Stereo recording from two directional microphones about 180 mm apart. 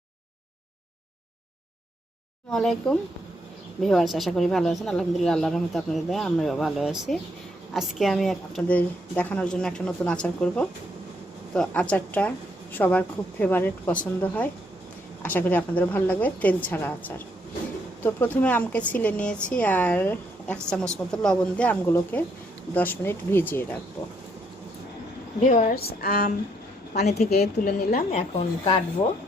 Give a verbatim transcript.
আসসালামাইকুম ভিউয়ার্স, আশা করি ভালো আছেন। আলহামদুলিল্লাহ, আল্লাহর রহমতে আপনাদের দয়া আমরাও ভালো আছি। আজকে আমি আপনাদের দেখানোর জন্য একটা নতুন আচার করব। তো আচারটা সবার খুব ফেভারিট, পছন্দ হয়, আশা করি আপনাদেরও ভালো লাগবে। তেল ছাড়া আচার। তো প্রথমে আমকে ছিলে নিয়েছি আর এক চামচ মতো লবণ দিয়ে আমগুলোকে দশ মিনিট ভিজিয়ে রাখবো। ভিউয়ার্স, আম পানি থেকে তুলে নিলাম, এখন কাটবো।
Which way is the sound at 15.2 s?
10° left (ahead or behind).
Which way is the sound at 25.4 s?
45° left (ahead or behind).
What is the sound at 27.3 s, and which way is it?
A woman's voice, 60° left (ahead or behind).